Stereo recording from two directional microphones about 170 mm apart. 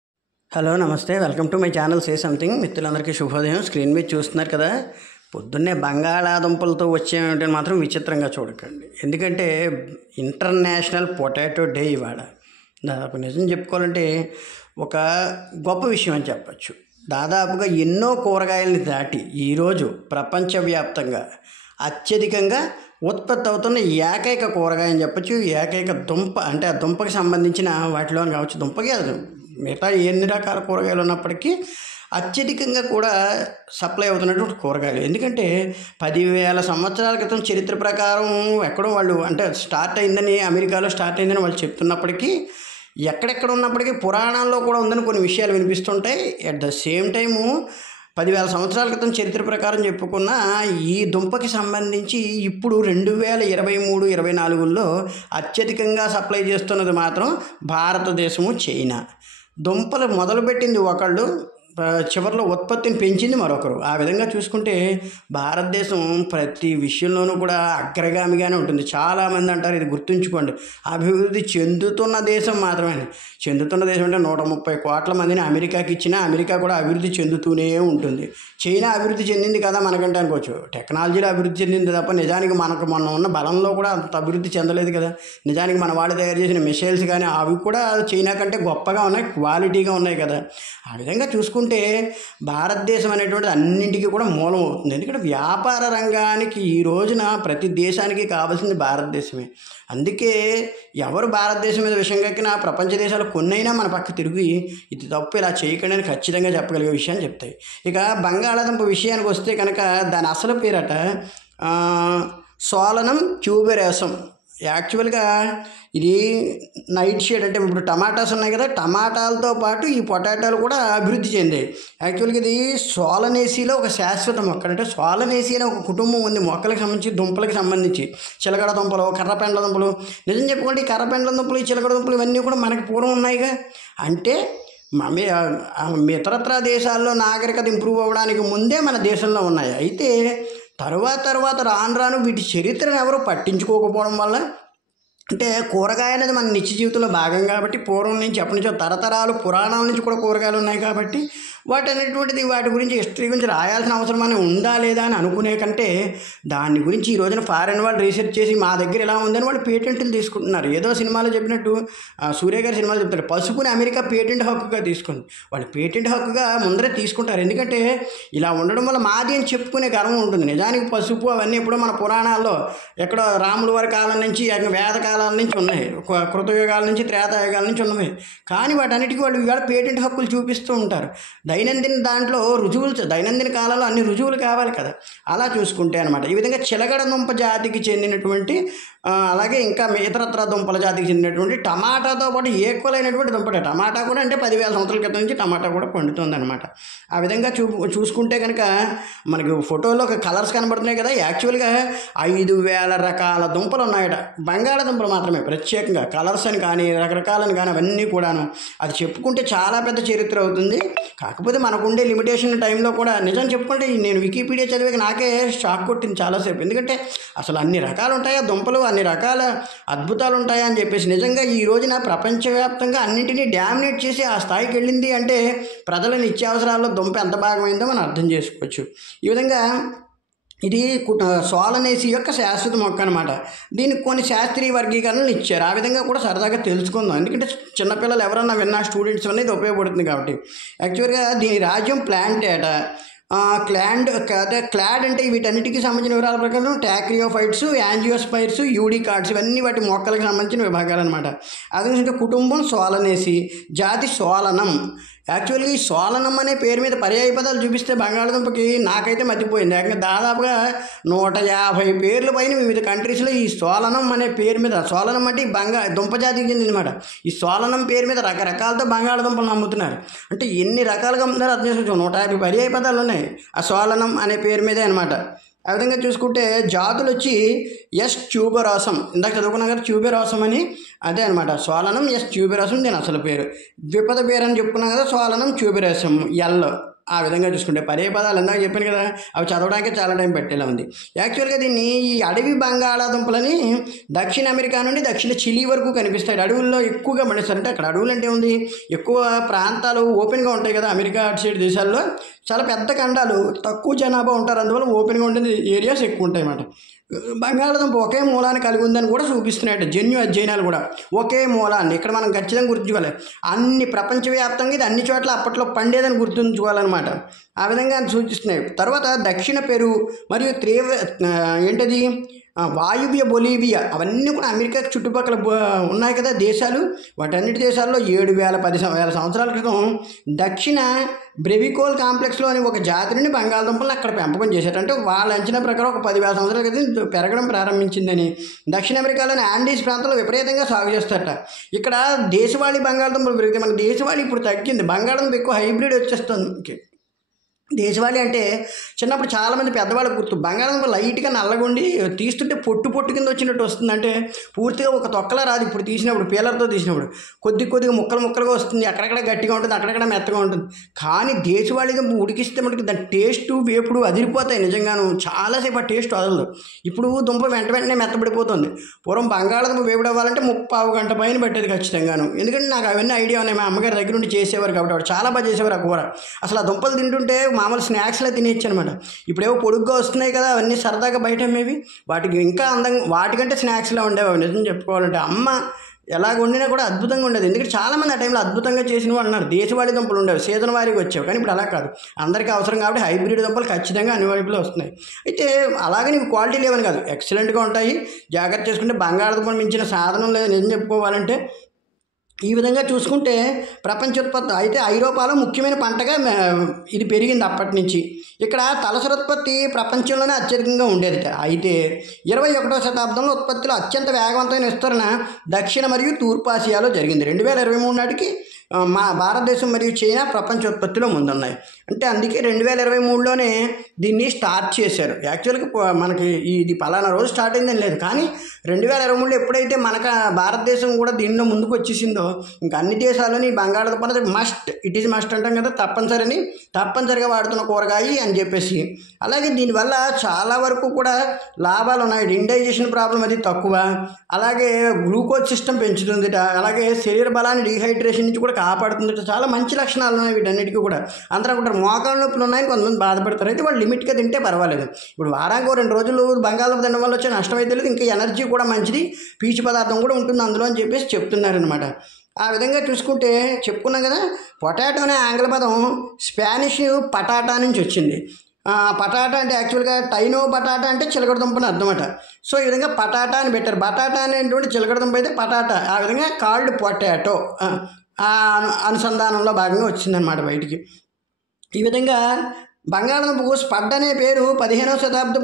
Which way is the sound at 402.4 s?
25° right (ahead or behind).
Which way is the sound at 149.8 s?
15° right (ahead or behind).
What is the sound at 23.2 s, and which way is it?
Speech, 30° right (ahead or behind).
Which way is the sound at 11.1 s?
30° right (ahead or behind).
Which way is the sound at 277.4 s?
25° right (ahead or behind).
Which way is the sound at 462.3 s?
30° right (ahead or behind).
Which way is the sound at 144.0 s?
20° right (ahead or behind).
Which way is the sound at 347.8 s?
20° right (ahead or behind).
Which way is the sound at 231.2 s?
30° right (ahead or behind).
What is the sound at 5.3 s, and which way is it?
A man's voice, 15° right (ahead or behind).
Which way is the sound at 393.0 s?
20° right (ahead or behind).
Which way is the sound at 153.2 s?
10° right (ahead or behind).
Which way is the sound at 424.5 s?
30° right (ahead or behind).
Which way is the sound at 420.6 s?
10° right (ahead or behind).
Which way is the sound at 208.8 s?
30° right (ahead or behind).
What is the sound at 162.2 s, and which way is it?
Speech, 30° right (ahead or behind).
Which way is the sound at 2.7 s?
30° right (ahead or behind).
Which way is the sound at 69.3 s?
25° right (ahead or behind).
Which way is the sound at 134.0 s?
30° right (ahead or behind).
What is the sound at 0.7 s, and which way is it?
A man's voice, 10° right (ahead or behind).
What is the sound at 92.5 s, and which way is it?
A man's voice, 30° right (ahead or behind).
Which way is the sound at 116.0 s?
30° right (ahead or behind).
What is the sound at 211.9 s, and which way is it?
Speech, 15° right (ahead or behind).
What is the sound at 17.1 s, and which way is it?
A man's voice, 25° right (ahead or behind).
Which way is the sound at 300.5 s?
25° right (ahead or behind).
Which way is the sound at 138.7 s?
25° right (ahead or behind).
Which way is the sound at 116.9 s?
30° right (ahead or behind).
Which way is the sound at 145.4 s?
20° right (ahead or behind).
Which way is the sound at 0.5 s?
25° right (ahead or behind).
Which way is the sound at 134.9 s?
25° right (ahead or behind).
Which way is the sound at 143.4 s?
30° right (ahead or behind).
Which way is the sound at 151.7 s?
20° right (ahead or behind).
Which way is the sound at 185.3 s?
35° right (ahead or behind).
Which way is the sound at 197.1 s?
40° right (ahead or behind).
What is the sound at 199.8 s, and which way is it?
A man's voice, 25° right (ahead or behind).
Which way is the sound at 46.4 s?
35° right (ahead or behind).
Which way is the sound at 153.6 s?
25° right (ahead or behind).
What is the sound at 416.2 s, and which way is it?
Speech, 25° right (ahead or behind).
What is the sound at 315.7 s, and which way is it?
A man's voice, 15° right (ahead or behind).